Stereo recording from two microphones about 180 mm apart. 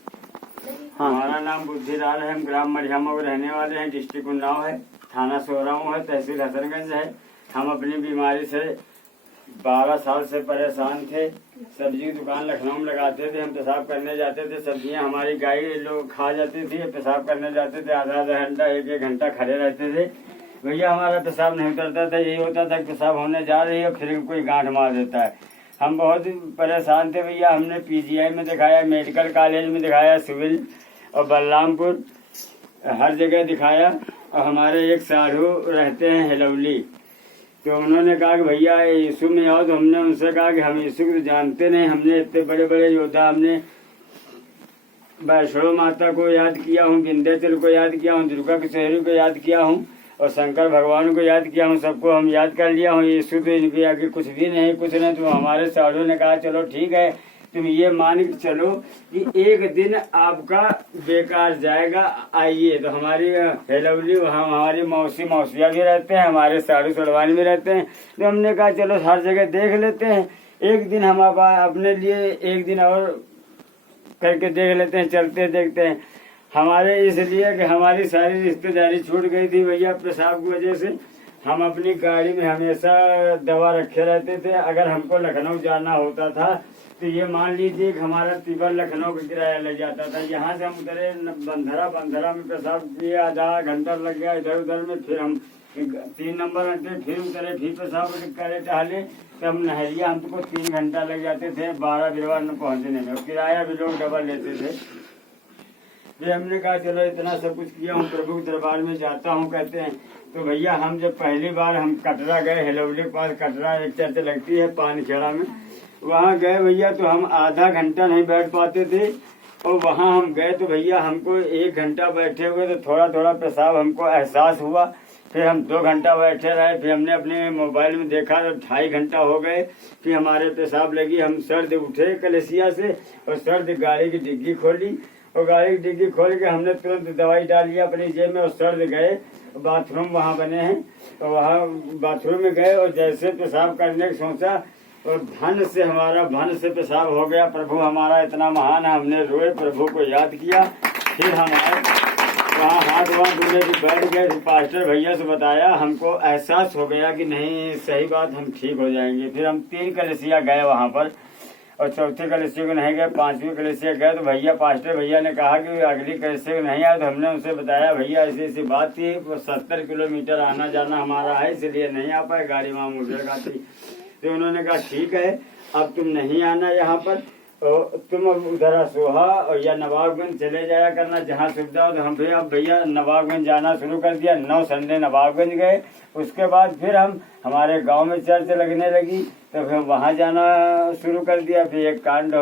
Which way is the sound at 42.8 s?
60° right (ahead or behind).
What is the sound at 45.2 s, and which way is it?
A man's voice, 55° right (ahead or behind).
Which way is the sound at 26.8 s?
10° right (ahead or behind).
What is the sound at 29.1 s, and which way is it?
Speech, centre (ahead or behind).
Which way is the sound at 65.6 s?
5° right (ahead or behind).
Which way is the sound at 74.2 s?
10° right (ahead or behind).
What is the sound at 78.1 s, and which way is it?
A man's voice, 55° right (ahead or behind).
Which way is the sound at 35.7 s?
65° right (ahead or behind).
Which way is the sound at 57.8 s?
45° right (ahead or behind).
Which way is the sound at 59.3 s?
55° right (ahead or behind).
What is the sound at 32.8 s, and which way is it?
A man's voice, 35° right (ahead or behind).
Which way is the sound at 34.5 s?
50° right (ahead or behind).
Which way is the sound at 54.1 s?
25° right (ahead or behind).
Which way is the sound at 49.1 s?
25° right (ahead or behind).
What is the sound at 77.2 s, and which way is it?
A man's voice, 30° right (ahead or behind).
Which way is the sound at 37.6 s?
50° right (ahead or behind).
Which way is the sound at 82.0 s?
60° right (ahead or behind).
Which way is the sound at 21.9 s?
Centre (ahead or behind).